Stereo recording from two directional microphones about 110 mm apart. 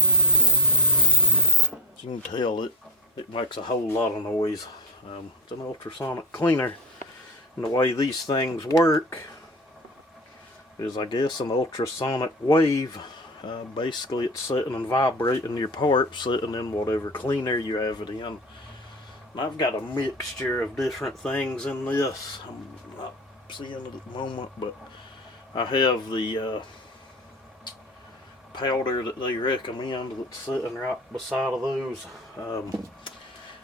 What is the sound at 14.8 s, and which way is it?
Speech, 45° left (ahead or behind).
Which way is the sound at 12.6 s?
30° left (ahead or behind).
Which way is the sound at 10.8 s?
40° left (ahead or behind).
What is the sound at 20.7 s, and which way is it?
Speech, centre (ahead or behind).